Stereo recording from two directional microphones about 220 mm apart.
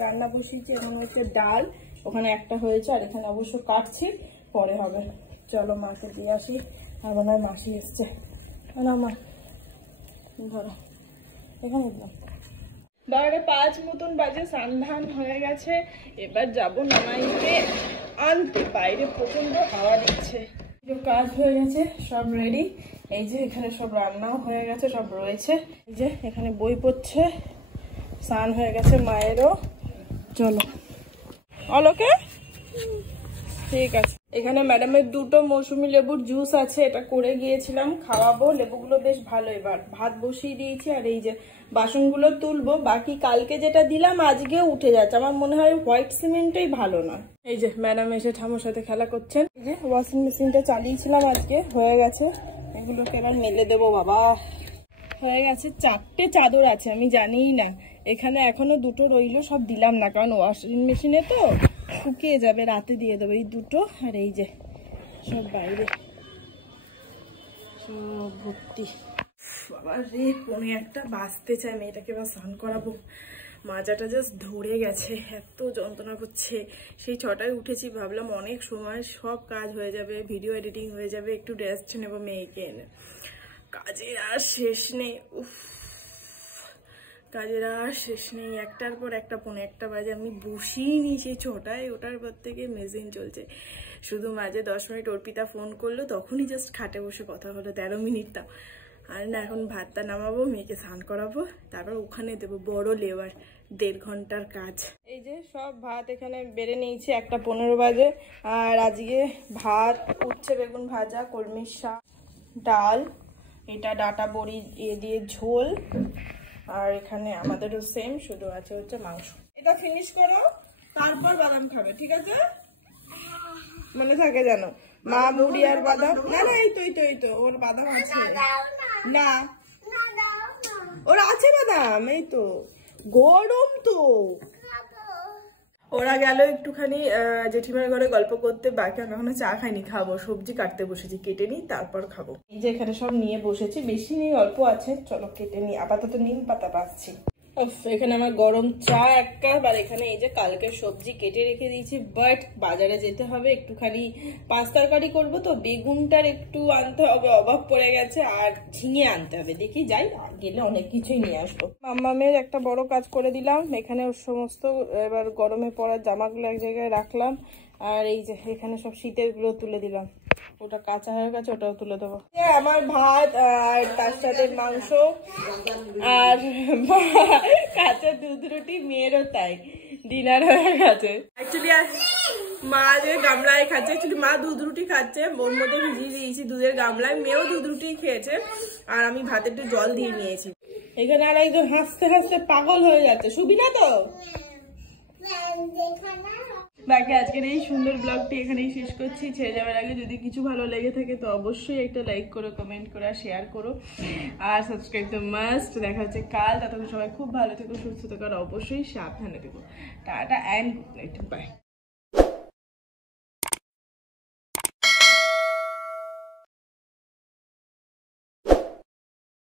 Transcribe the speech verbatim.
রান্না বসিয়েছি, এখন হচ্ছে ডাল, ওখানে একটা হয়েছে, আর এখানে অবশ্য কাটছি, পরে হবে। চলো মাকে দিয়ে আসি। আর মনে হয় মাসি এসছে না, মা ধরো এখানে বারে পাঁচ মতন বাজে, সন্ধান হয়ে গেছে। এবার যাবো নানাইকে আনতে, বাইরে প্রচন্ড হাওয়া দিচ্ছে। কাজ হয়ে গেছে, সব রেডি। এই যে এখানে সব রান্নাও হয়ে গেছে, সব রয়েছে। এই যে এখানে বই পড়ছে, স্নান হয়ে গেছে মায়েরও। চলো অলোকে, ঠিক আছে। এখানে ম্যাডামের দুটো মৌসুমি লেবুর জুস আছে, এটা করে গিয়েছিলাম, খাওয়াবো। লেবুগুলো বেশ ভালো। এবার ভাত বসিয়ে দিয়েছি, আর এই যে বাসনগুলো তুলবো। বাকি কালকে যেটা দিলাম আজকেও উঠে যাচ্ছে। আমার মনে হয় হোয়াইট সিমেন্টটাই ভালো না। এই যে ম্যাডাম এসে ঠামোর সাথে খেলা করছেন। এই যে ওয়াশিং মেশিনটা চালিয়েছিলাম আজকে, হয়ে গেছে। এগুলোকে এবার মেলে দেবো। বাবা হয়ে গেছে। চারটে চাদর আছে, আমি জানিই না। এখানে এখনো দুটো রইলো, সব দিলাম না, কারণ ওয়াশিং মেশিনে তো শুকিয়ে যাবে, রাতে দিয়ে দেবো। এই দুটো, আর এই যে সব বাইরে সব ভর্তি। বাবা রে, পনে একটা বাঁচতে চায়। মেয়েটাকে এবার স্নান করাবো। মাজাটা জাস্ট ধরে গেছে, এত যন্ত্রণা করছে। সেই ছটায় উঠেছি, ভাবলাম অনেক সময় সব কাজ হয়ে যাবে, ভিডিও এডিটিং হয়ে যাবে, একটু রেস্ট নেবো মেয়েকে এনে। কাজের আর শেষ নেই। উফ, কাজের আর শেষ নেই। একটার পর একটা, পৌনে একটা বাজে। আমি বসিয়ে নি সেই ছটায়, ওটার পর থেকে মেশিন চলছে। শুধু মাঝে দশ মিনিট অর্পিতা ফোন করলো, তখনই জাস্ট খাটে বসে কথা হলো, তেরো মিনিট তা। আর না, এখন ভাতটা নামাবো, মেয়েকে স্নান করাবো, তারপর ওখানে দেবো বড় লেবার। দেড় ঘন্টার কাজ। এই যে সব ভাত এখানে বেড়ে নিয়েছি, একটা পনেরো বাজে। আর আজকে ভাত, উচ্ছে বেগুন ভাজা, কলমির শাক, ডাল, এটা ডাটা বড়ি ইয়ে দিয়ে ঝোল, আর এখানে আমাদেরও সেম, শুধু আছে হচ্ছে মাংস। এটা ফিনিশ করো, তারপর বাদাম খাবে, ঠিক আছে? মনে থাকে জানো, মা মুড়ি আর বাদাম। না না, এই তো এই তো এই তো ওর বাদাম আছে। না ওর আছে বাদাম, এই তো। গরম তো। ওরা গেল একটুখানি জেঠিমার ঘরে গল্প করতে, বাকি আমি এখনো চা খাইনি, খাবো। সবজি কাটতে বসেছি, কেটে নিই তারপর খাবো। এই যে এখানে সব নিয়ে বসেছি, বেশি নেই, অল্প আছে। চলো কেটে নিই। আপাতত নিম পাতা বাছছি। এখানে আমার গরম চা এক কাপ, আর এখানে এই যে কালকে সবজি কেটে রেখে দিয়েছি, বাট বাজারে যেতে হবে, একটুখানি পাঁচ তরকারি করবো তো, বেগুনটার একটু আনতে হবে, অভাব পড়ে গেছে, আর ঝিঙে আনতে হবে। দেখি যাই, গেলে অনেক কিছুই নিয়ে আসবো। মাম্মামের একটা বড় কাজ করে দিলাম, এখানে ওর সমস্ত এবার গরমে পরার জামাগুলো এক জায়গায় রাখলাম, আর এই যে এখানে সব শীতের গুলো তুলে দিলাম। ওটা কাঁচা হয়ে গেছে, ওটাও তুলে দেবো। আমার ভাত আর তার সাথে মাংস আর কাঁচা দুধ রুটি, মেয়েরও তাই, ডিনার হয়ে গেছে। অ্যাকচুয়ালি মা যে গামলায় খাচ্ছে, অ্যাকচুয়ালি মা দুধ রুটি খাচ্ছে, ওর মধ্যে ভিজিয়ে দিয়েছি দুধের গামলায়। মেয়েও দুধ রুটি খেয়েছে, আর আমি ভাতে একটু জল দিয়ে নিয়েছি। এখানে আর একদম হাসতে হাসতে পাগল হয়ে যাচ্ছে। শুবি না তো? বাকি আজকের এই সুন্দর ব্লগটি এখানেই শেষ করছি। ছেড়ে যাওয়ার আগে যদি কিছু ভালো লেগে থাকে তো অবশ্যই একটা লাইক করো, কমেন্ট করো, শেয়ার করো, আর সাবস্ক্রাইব তো মাস্ট। দেখা হচ্ছে কাল। ততক্ষণ সবাই খুব ভালো থেকো, সুস্থ থেকো, আর অবশ্যই সাবধানে থেকো। Tata and good night, by.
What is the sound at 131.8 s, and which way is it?
A woman's voice, 55° left (ahead or behind).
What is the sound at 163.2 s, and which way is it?
Speech, 10° right (ahead or behind).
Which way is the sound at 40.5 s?
10° left (ahead or behind).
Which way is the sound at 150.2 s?
10° right (ahead or behind).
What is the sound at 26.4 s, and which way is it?
A woman's voice, centre (ahead or behind).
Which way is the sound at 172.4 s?
25° left (ahead or behind).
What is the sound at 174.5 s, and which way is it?
Speech, 25° left (ahead or behind).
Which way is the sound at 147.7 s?
25° left (ahead or behind).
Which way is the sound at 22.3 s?
50° right (ahead or behind).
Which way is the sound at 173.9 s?
10° left (ahead or behind).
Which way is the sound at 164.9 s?
25° left (ahead or behind).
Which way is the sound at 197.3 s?
Centre (ahead or behind).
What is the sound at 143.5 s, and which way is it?
A woman's voice, 5° right (ahead or behind).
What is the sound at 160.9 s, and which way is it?
Speech, 5° right (ahead or behind).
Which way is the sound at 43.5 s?
10° left (ahead or behind).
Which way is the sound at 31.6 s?
10° right (ahead or behind).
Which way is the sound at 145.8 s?
20° right (ahead or behind).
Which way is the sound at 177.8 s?
25° left (ahead or behind).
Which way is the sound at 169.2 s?
25° left (ahead or behind).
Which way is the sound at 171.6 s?
5° right (ahead or behind).